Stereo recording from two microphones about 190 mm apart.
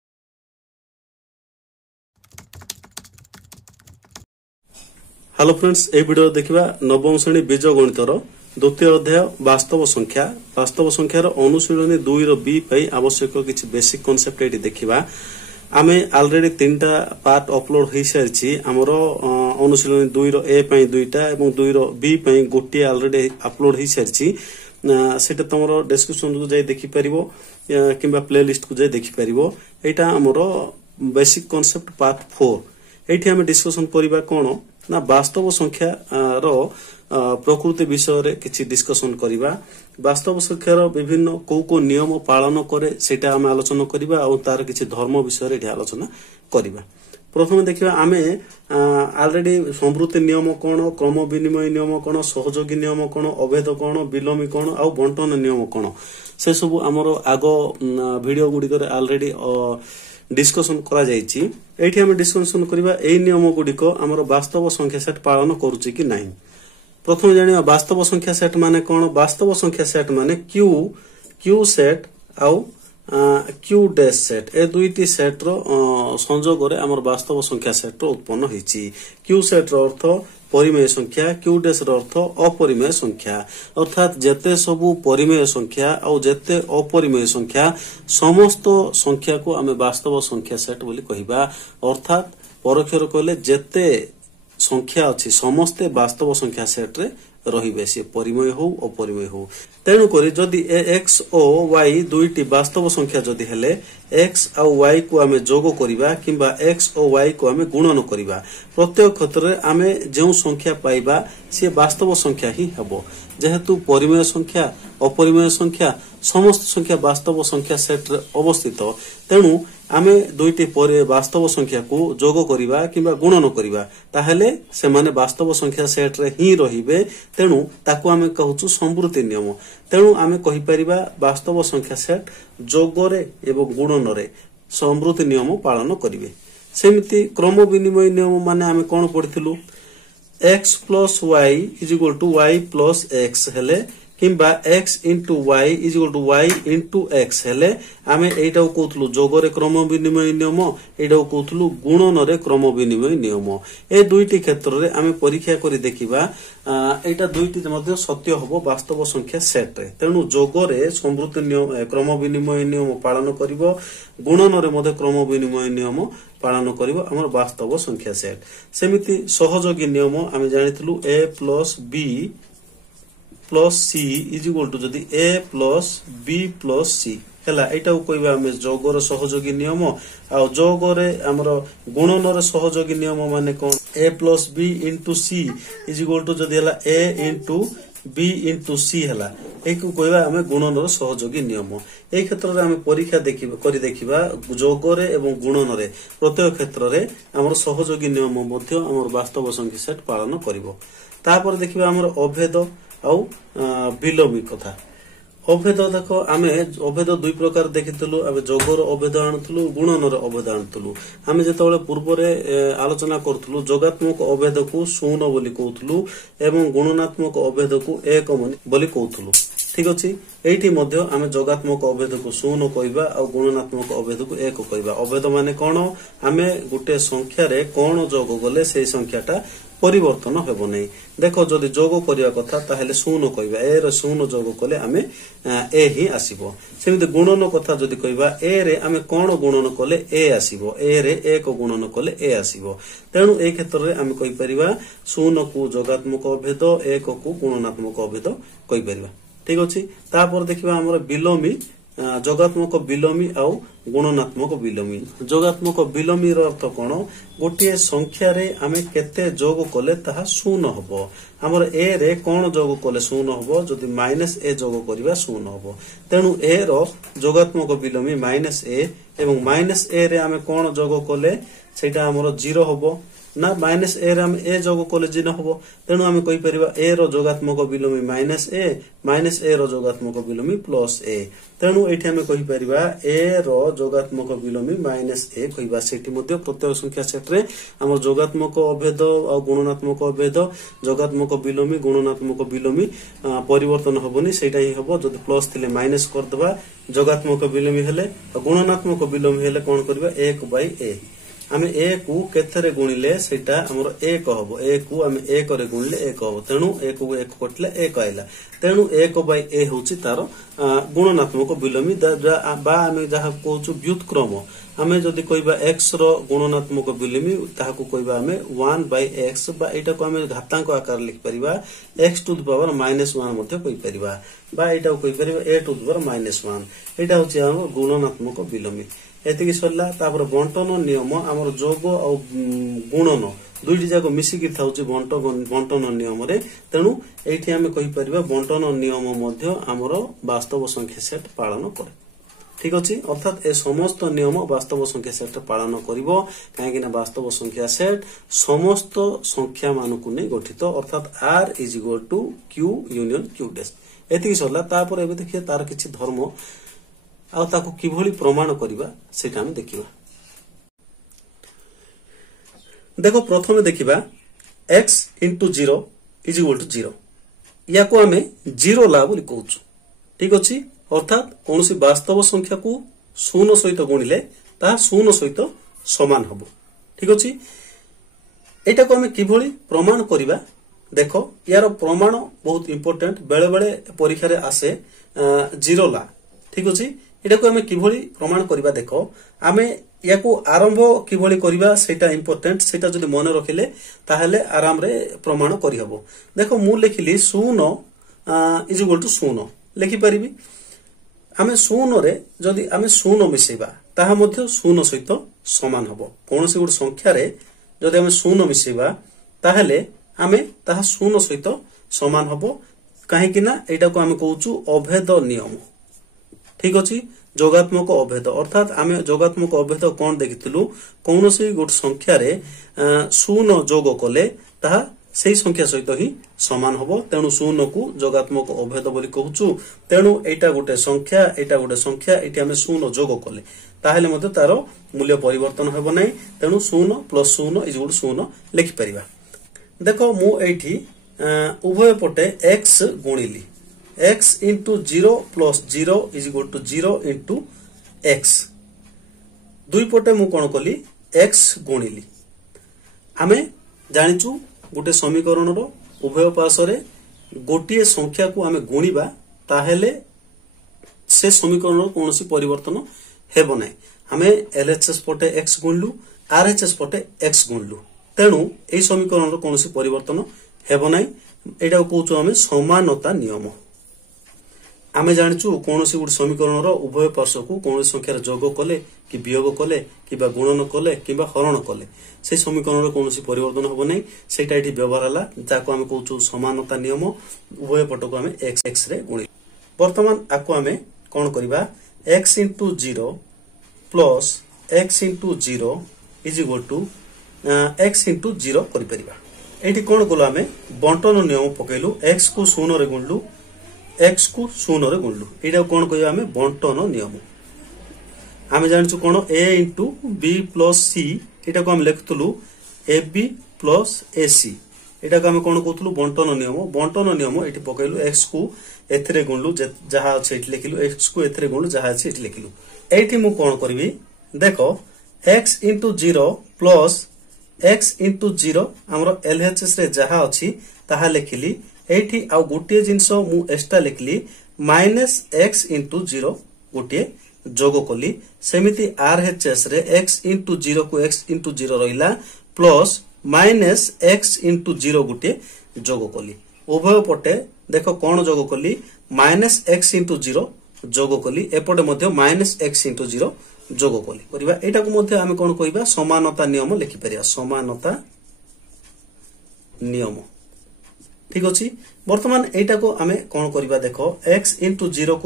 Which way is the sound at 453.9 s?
45° right (ahead or behind).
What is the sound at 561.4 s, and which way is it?
A man's voice, 45° right (ahead or behind).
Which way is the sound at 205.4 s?
50° right (ahead or behind).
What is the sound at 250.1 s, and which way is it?
A man's voice, 45° right (ahead or behind).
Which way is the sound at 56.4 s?
35° right (ahead or behind).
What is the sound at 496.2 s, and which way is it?
Speech, 45° right (ahead or behind).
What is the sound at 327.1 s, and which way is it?
Speech, 40° right (ahead or behind).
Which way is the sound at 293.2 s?
40° right (ahead or behind).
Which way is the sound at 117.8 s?
30° right (ahead or behind).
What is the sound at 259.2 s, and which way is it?
Speech, 45° right (ahead or behind).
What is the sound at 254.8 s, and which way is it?
Speech, 30° right (ahead or behind).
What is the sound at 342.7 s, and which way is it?
Speech, 45° right (ahead or behind).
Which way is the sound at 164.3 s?
45° right (ahead or behind).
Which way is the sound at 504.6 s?
50° right (ahead or behind).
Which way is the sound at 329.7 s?
40° right (ahead or behind).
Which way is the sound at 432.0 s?
50° right (ahead or behind).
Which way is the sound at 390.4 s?
55° right (ahead or behind).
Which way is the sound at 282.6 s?
50° right (ahead or behind).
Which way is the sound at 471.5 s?
45° right (ahead or behind).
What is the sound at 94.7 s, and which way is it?
Speech, 35° right (ahead or behind).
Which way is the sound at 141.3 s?
40° right (ahead or behind).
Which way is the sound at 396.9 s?
50° right (ahead or behind).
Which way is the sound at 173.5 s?
40° right (ahead or behind).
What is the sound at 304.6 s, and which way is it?
Speech, 40° right (ahead or behind).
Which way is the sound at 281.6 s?
45° right (ahead or behind).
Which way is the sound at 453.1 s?
45° right (ahead or behind).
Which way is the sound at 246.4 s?
45° right (ahead or behind).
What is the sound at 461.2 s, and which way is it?
A man's voice, 45° right (ahead or behind).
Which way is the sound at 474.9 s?
45° right (ahead or behind).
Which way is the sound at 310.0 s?
30° right (ahead or behind).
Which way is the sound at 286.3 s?
35° right (ahead or behind).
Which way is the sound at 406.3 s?
50° right (ahead or behind).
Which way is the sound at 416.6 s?
45° right (ahead or behind).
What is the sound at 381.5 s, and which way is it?
Speech, 50° right (ahead or behind).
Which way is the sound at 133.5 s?
50° right (ahead or behind).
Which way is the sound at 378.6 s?
50° right (ahead or behind).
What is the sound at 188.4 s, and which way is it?
A man's voice, 35° right (ahead or behind).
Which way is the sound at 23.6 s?
40° right (ahead or behind).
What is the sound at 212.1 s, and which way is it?
A man's voice, 40° right (ahead or behind).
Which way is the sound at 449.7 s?
50° right (ahead or behind).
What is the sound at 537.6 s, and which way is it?
Speech, 40° right (ahead or behind).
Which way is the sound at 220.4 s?
45° right (ahead or behind).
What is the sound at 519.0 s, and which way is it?
Speech, 45° right (ahead or behind).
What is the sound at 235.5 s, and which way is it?
A man's voice, 40° right (ahead or behind).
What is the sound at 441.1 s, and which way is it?
Speech, 50° right (ahead or behind).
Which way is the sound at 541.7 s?
45° right (ahead or behind).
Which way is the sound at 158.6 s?
40° right (ahead or behind).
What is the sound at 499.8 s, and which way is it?
Speech, 50° right (ahead or behind).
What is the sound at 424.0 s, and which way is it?
Speech, 45° right (ahead or behind).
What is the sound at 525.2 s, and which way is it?
Speech, 50° right (ahead or behind).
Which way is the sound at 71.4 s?
45° right (ahead or behind).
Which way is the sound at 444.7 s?
50° right (ahead or behind).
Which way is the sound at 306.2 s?
40° right (ahead or behind).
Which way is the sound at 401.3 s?
50° right (ahead or behind).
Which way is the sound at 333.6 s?
45° right (ahead or behind).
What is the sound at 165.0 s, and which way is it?
A man's voice, 40° right (ahead or behind).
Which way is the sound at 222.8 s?
50° right (ahead or behind).